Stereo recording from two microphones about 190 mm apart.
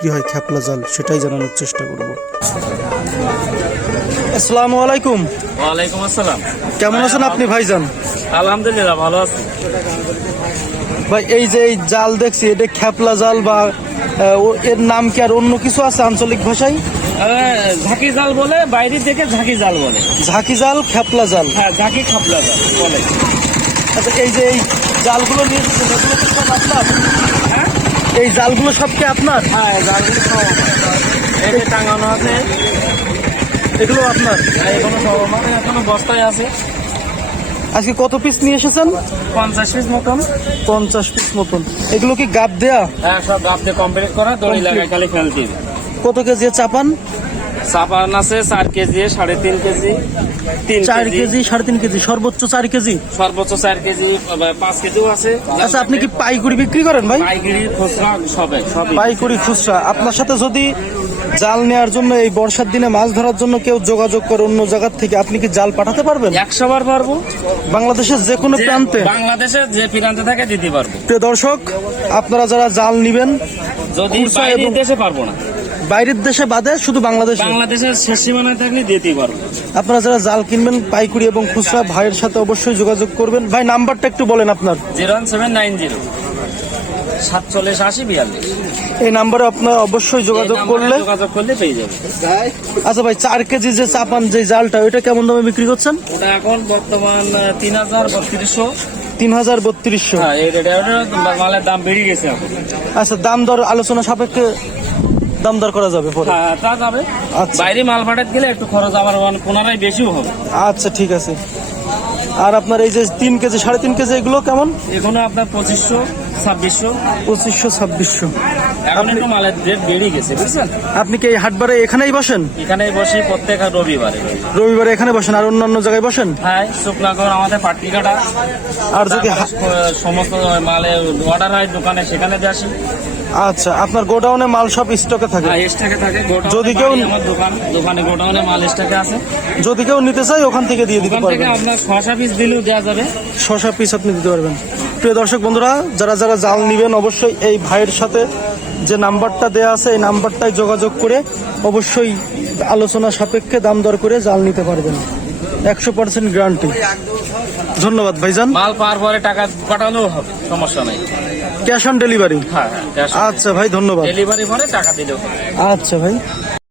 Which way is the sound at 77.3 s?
45° right (ahead or behind).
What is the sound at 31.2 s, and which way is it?
Vehicle, 70° left (ahead or behind).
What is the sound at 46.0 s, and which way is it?
Speech, centre (ahead or behind).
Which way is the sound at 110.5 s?
Centre (ahead or behind).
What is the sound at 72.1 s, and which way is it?
A man's voice, centre (ahead or behind).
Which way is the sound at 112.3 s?
Centre (ahead or behind).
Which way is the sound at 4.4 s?
5° left (ahead or behind).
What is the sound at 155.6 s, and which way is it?
A man's voice, 5° left (ahead or behind).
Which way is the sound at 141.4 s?
45° right (ahead or behind).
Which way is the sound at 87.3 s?
15° left (ahead or behind).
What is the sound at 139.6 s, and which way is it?
Speech, 5° left (ahead or behind).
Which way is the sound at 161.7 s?
5° left (ahead or behind).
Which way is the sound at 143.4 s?
Centre (ahead or behind).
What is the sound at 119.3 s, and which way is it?
Speech, 35° left (ahead or behind).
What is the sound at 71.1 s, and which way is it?
A man's voice, 15° left (ahead or behind).